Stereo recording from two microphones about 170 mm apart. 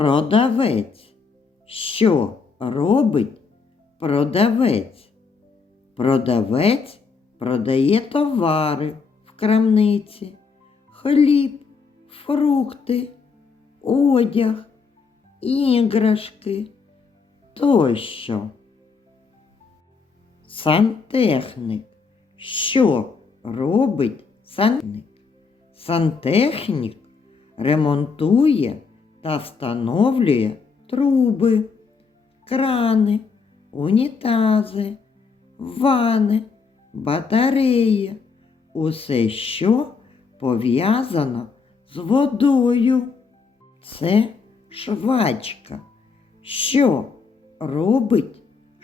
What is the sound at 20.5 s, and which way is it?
Speech, 30° left (ahead or behind).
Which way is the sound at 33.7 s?
30° left (ahead or behind).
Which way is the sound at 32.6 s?
35° left (ahead or behind).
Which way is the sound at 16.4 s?
35° left (ahead or behind).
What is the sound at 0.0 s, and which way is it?
Speech, 30° left (ahead or behind).